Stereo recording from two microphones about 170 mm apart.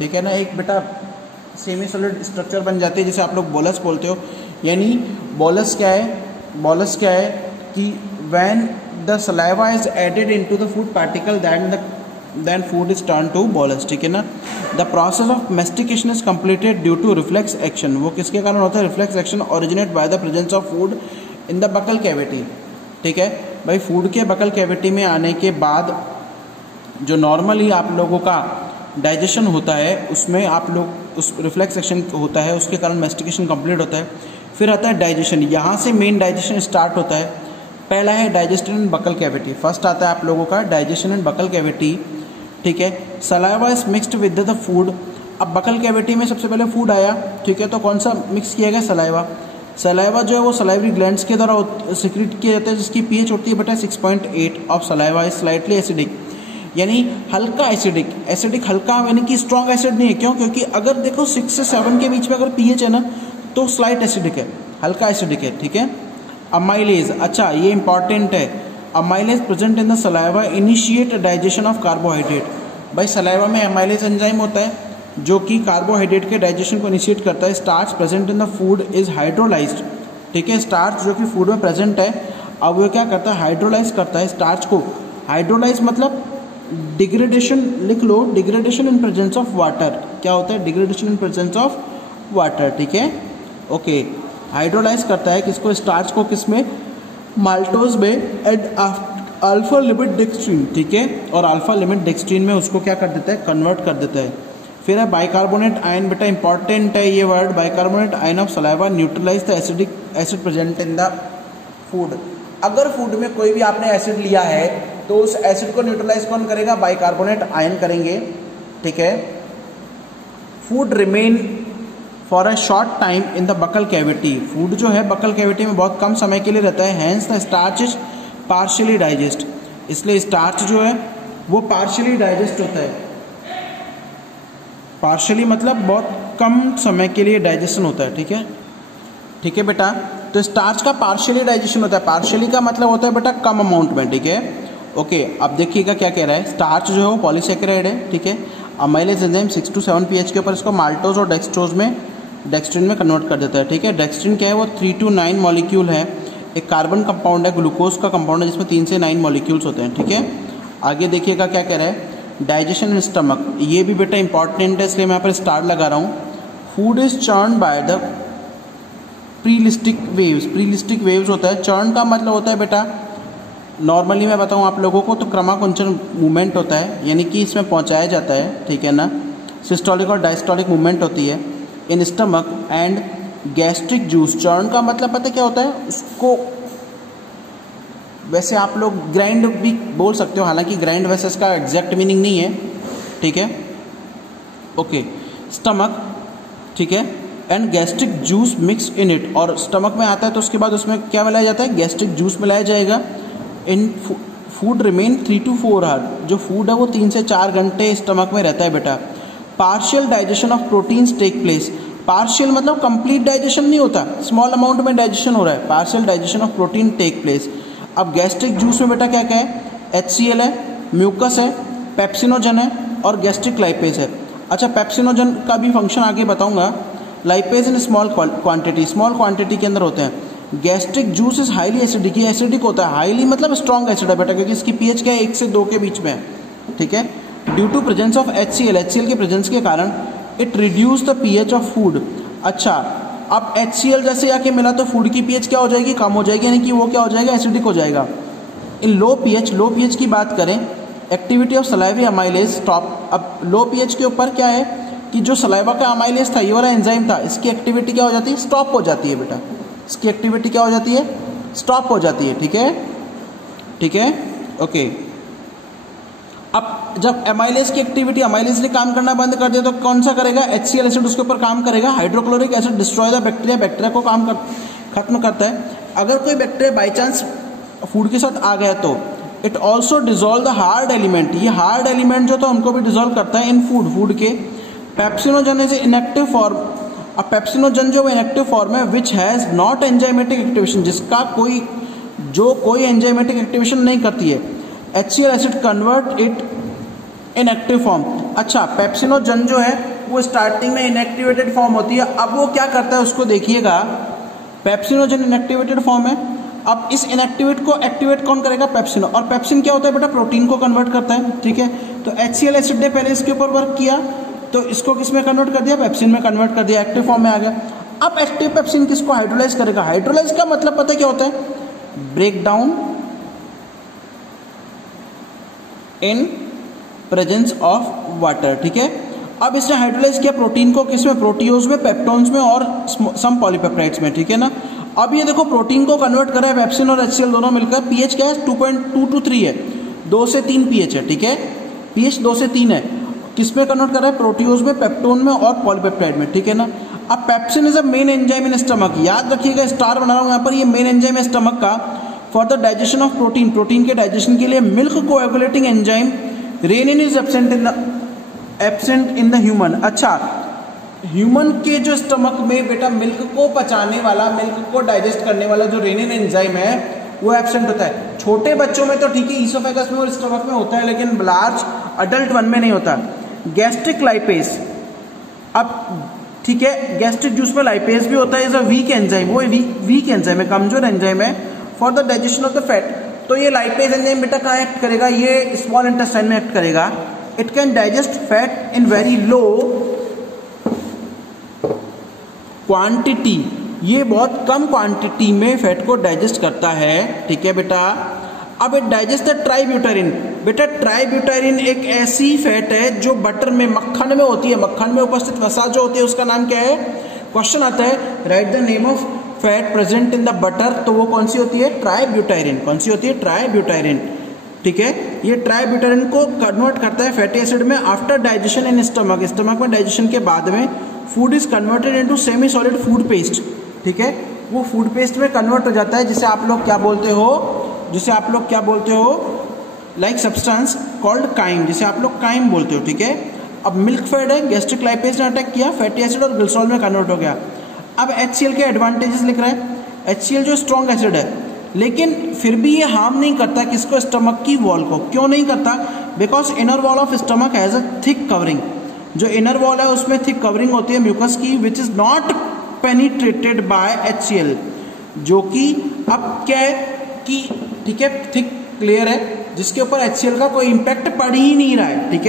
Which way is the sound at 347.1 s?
35° left (ahead or behind).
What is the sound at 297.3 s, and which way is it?
A woman's voice, 35° left (ahead or behind).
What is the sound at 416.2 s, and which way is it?
A man's voice, 50° left (ahead or behind).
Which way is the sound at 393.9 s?
25° left (ahead or behind).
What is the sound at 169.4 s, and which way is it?
A woman's voice, 25° left (ahead or behind).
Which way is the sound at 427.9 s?
40° left (ahead or behind).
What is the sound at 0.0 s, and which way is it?
Speech, 30° left (ahead or behind).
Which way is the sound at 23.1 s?
35° left (ahead or behind).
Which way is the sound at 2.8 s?
35° left (ahead or behind).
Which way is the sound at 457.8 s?
30° left (ahead or behind).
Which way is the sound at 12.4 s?
40° left (ahead or behind).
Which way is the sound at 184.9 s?
25° left (ahead or behind).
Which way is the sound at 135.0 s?
45° left (ahead or behind).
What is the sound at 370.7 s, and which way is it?
A man's voice, 30° left (ahead or behind).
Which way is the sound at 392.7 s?
35° left (ahead or behind).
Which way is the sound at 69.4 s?
35° left (ahead or behind).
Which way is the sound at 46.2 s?
35° left (ahead or behind).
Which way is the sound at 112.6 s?
15° left (ahead or behind).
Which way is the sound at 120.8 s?
15° left (ahead or behind).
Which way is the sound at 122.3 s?
25° left (ahead or behind).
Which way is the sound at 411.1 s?
20° left (ahead or behind).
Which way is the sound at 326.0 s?
35° left (ahead or behind).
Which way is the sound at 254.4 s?
30° left (ahead or behind).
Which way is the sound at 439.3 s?
40° left (ahead or behind).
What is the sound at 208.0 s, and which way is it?
A woman's voice, 35° left (ahead or behind).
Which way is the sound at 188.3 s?
20° left (ahead or behind).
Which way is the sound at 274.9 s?
40° left (ahead or behind).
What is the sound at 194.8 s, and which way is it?
A woman's voice, 30° left (ahead or behind).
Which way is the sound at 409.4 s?
35° left (ahead or behind).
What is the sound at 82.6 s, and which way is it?
A woman's voice, 40° left (ahead or behind).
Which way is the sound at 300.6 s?
10° left (ahead or behind).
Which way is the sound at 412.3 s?
40° left (ahead or behind).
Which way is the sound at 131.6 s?
55° left (ahead or behind).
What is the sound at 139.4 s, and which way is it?
A man's voice, 25° left (ahead or behind).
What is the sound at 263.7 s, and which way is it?
A man's voice, 35° left (ahead or behind).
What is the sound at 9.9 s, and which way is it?
A woman's voice, 45° left (ahead or behind).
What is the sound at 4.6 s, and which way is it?
Speech, 30° left (ahead or behind).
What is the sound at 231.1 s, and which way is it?
Speech, 30° left (ahead or behind).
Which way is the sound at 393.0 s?
30° left (ahead or behind).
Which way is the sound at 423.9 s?
15° left (ahead or behind).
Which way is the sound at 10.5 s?
60° left (ahead or behind).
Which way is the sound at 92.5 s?
35° left (ahead or behind).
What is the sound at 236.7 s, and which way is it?
A man's voice, 25° left (ahead or behind).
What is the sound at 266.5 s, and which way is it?
A man's voice, 30° left (ahead or behind).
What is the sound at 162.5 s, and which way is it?
A man's voice, 30° left (ahead or behind).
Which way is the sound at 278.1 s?
35° left (ahead or behind).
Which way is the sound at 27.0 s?
30° left (ahead or behind).